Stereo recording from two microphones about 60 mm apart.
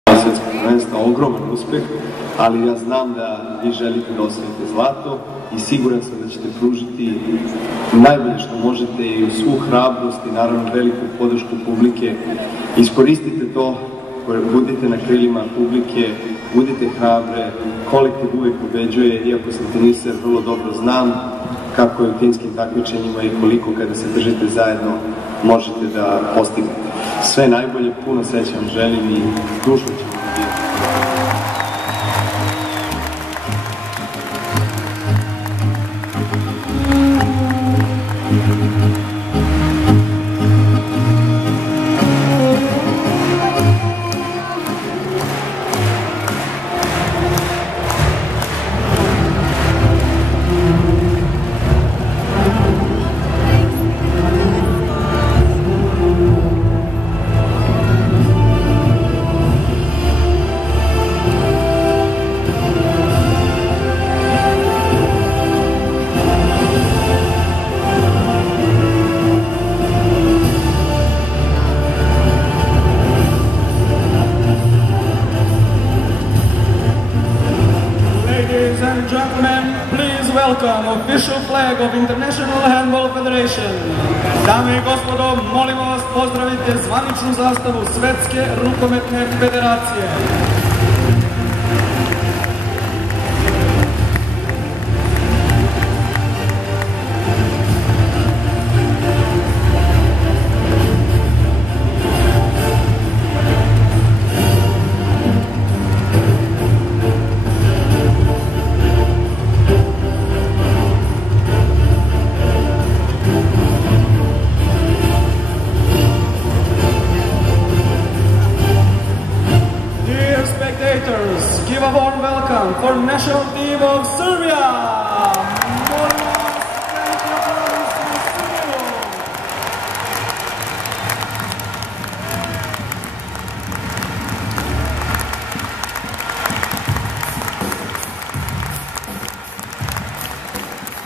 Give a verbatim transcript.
svjetskog prvenstva, ogroman uspjeh, ali ja znam da vi želite da osvojite zlato i siguran sam da ćete pružiti najbolje što možete i u svu hrabrost i naravno veliku podršku publike. Iskoristite to, budite na krilima publike, budite hrabre, kolektiv uvijek pobeđuje, iako sam teniser, vrlo dobro znam kako je u timskim takmičenjima i koliko kada se držite zajedno možete da postignete. Sve najbolje, puno sreće vam želim i dušno ćemo biti. Ladies and gentlemen, please welcome official flag of International Handball Federation. Dame i gospodo, molimo vas pozdravite zvaničnu zastavu Svetske rukometne federacije. Give a warm welcome for national team of Serbia!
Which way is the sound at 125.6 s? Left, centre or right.
Left.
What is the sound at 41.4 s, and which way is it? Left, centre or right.
Music, left.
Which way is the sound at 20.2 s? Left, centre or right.
Centre.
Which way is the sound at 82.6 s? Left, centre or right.
Right.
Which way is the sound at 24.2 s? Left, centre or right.
Left.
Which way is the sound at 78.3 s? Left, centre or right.
Right.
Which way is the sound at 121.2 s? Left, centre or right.
Centre.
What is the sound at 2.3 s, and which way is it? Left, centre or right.
A man's voice, centre.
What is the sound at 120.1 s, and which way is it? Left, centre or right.
Music, right.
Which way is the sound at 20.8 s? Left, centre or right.
Left.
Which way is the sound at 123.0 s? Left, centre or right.
Right.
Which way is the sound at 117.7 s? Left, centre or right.
Centre.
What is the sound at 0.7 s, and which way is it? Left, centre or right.
A man's voice, left.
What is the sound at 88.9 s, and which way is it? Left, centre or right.
Speech, right.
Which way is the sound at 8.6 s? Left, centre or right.
Left.